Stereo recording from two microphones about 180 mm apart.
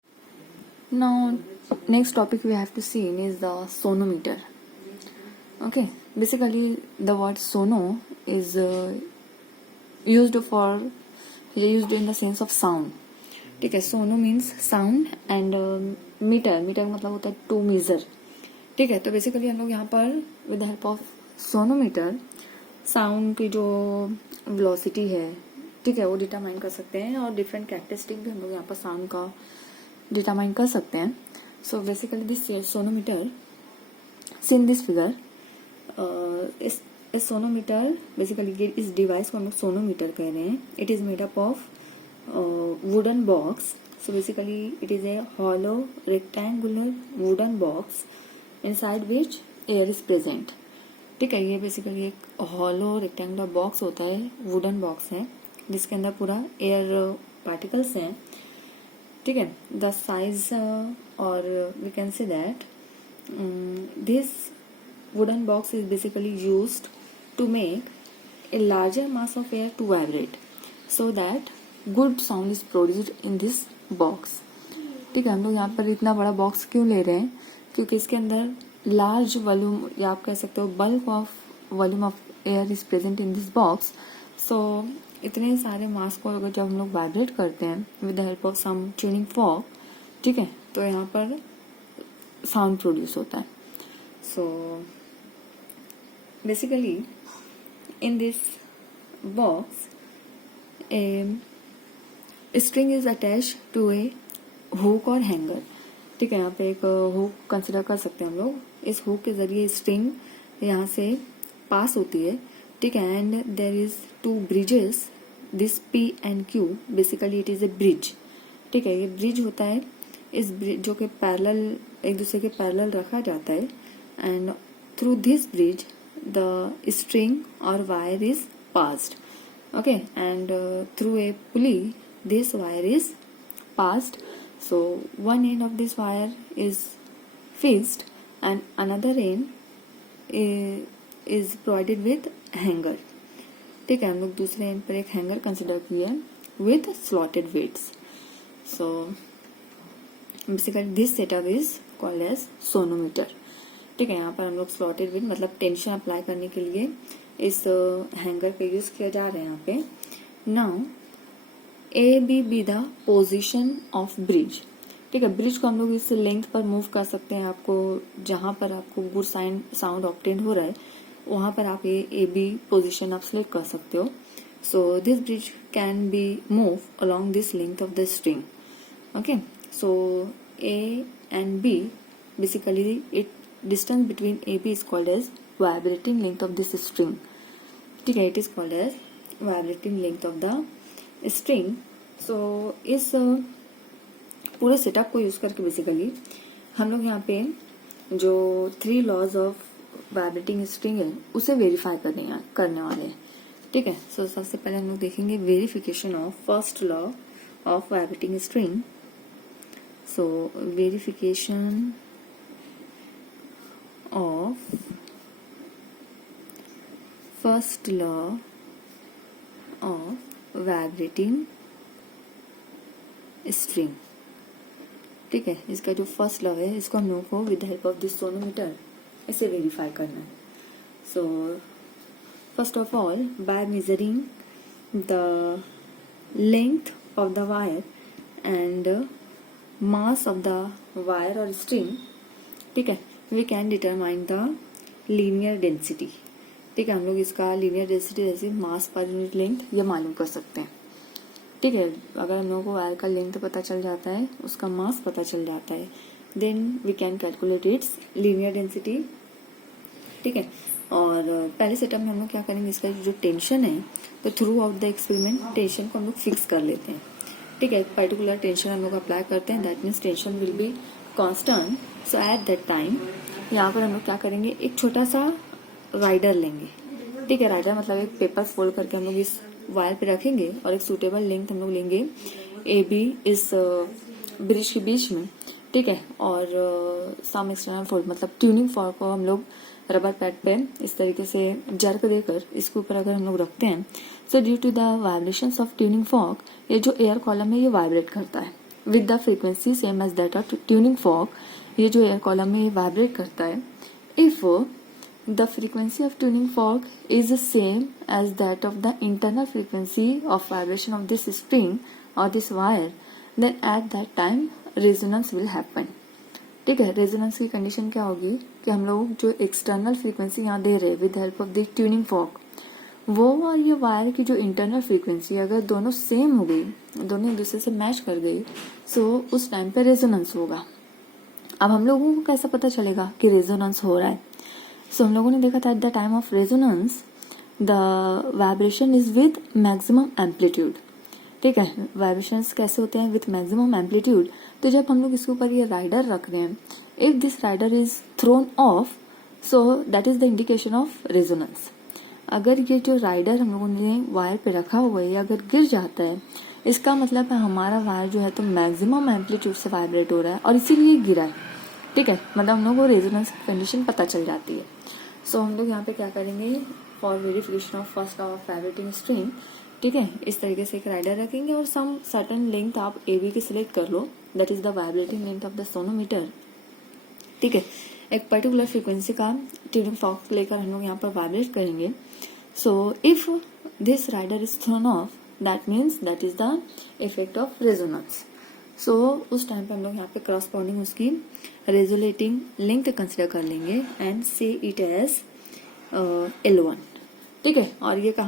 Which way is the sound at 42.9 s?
45° left (ahead or behind).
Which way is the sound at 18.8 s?
40° left (ahead or behind).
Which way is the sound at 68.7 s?
45° left (ahead or behind).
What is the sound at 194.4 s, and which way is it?
Speech, 35° left (ahead or behind).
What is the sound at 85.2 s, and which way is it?
A woman's voice, 40° left (ahead or behind).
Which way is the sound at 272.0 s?
45° left (ahead or behind).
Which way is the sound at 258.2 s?
35° left (ahead or behind).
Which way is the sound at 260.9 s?
40° left (ahead or behind).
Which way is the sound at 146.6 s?
40° left (ahead or behind).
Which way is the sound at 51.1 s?
35° left (ahead or behind).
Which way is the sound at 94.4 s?
45° left (ahead or behind).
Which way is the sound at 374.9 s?
25° left (ahead or behind).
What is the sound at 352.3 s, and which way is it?
A woman's voice, 30° left (ahead or behind).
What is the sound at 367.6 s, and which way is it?
A woman's voice, 30° left (ahead or behind).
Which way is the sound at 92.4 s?
35° left (ahead or behind).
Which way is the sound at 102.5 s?
45° left (ahead or behind).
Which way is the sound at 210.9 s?
45° left (ahead or behind).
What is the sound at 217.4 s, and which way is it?
Speech, 50° left (ahead or behind).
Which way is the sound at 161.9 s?
45° left (ahead or behind).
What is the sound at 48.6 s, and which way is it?
A woman's voice, 30° left (ahead or behind).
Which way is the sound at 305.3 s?
25° left (ahead or behind).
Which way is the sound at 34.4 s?
25° left (ahead or behind).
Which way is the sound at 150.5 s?
40° left (ahead or behind).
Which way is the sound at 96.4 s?
45° left (ahead or behind).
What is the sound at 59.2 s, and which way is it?
A woman's voice, 30° left (ahead or behind).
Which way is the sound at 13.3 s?
45° left (ahead or behind).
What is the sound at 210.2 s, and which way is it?
A woman's voice, 40° left (ahead or behind).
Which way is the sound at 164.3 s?
30° left (ahead or behind).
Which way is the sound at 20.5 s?
30° left (ahead or behind).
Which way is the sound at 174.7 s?
45° left (ahead or behind).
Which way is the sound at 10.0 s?
25° left (ahead or behind).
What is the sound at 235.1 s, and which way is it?
A woman's voice, 45° left (ahead or behind).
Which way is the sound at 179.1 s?
40° left (ahead or behind).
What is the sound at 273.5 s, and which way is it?
A woman's voice, 25° left (ahead or behind).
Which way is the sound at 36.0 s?
35° left (ahead or behind).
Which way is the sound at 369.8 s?
30° left (ahead or behind).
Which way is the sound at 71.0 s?
35° left (ahead or behind).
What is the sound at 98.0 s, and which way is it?
A woman's voice, 45° left (ahead or behind).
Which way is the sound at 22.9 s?
30° left (ahead or behind).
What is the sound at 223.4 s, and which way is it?
A woman's voice, 45° left (ahead or behind).